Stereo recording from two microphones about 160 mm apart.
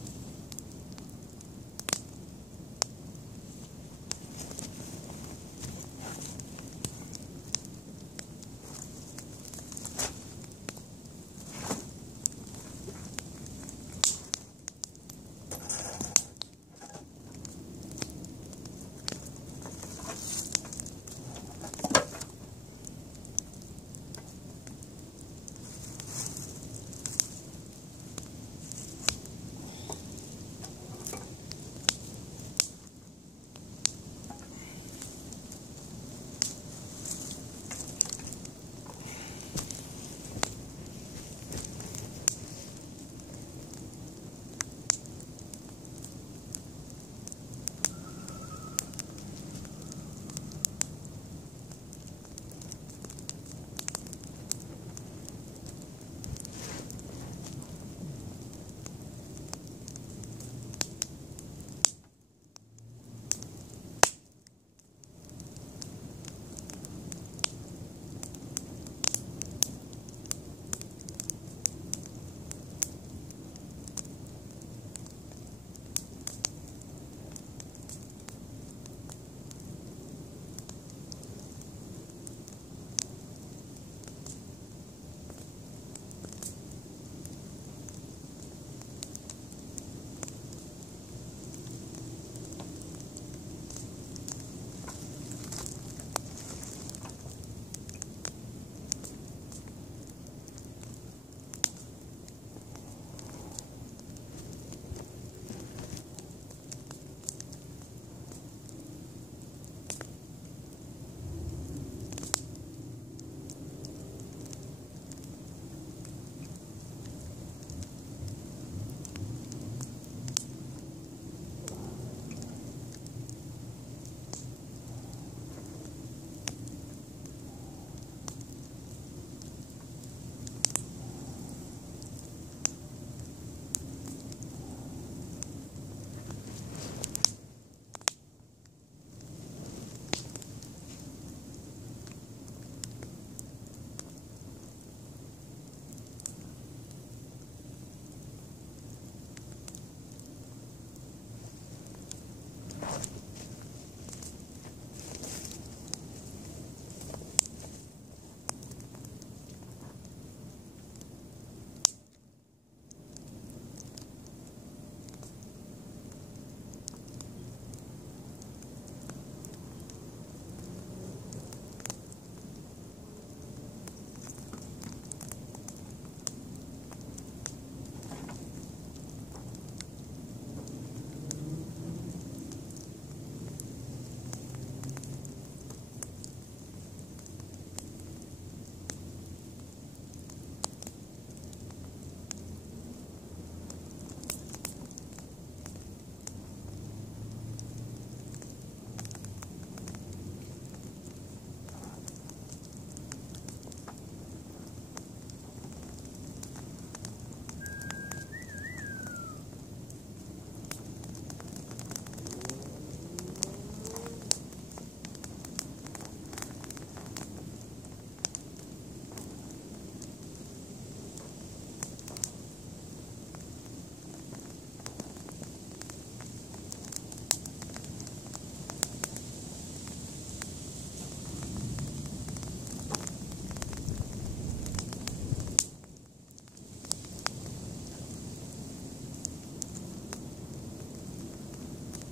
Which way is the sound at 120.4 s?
Centre (ahead or behind).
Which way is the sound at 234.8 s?
10° left (ahead or behind).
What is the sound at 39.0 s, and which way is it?
Clip-clop, 40° left (ahead or behind).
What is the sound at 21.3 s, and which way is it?
Bird, 10° left (ahead or behind).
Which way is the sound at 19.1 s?
Centre (ahead or behind).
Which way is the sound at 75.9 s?
10° left (ahead or behind).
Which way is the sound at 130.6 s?
5° left (ahead or behind).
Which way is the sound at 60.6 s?
5° left (ahead or behind).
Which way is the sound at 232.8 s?
5° left (ahead or behind).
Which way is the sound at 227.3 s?
5° left (ahead or behind).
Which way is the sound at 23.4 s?
10° left (ahead or behind).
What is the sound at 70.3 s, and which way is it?
Typing, 10° left (ahead or behind).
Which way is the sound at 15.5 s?
10° left (ahead or behind).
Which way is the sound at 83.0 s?
5° left (ahead or behind).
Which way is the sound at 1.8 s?
5° left (ahead or behind).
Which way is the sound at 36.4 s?
5° left (ahead or behind).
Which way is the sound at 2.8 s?
Centre (ahead or behind).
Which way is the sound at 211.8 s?
5° left (ahead or behind).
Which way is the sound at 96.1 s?
Centre (ahead or behind).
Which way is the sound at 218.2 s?
10° left (ahead or behind).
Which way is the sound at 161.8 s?
Centre (ahead or behind).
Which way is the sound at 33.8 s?
5° left (ahead or behind).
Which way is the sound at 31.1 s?
10° left (ahead or behind).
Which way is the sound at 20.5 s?
5° left (ahead or behind).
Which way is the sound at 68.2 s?
10° left (ahead or behind).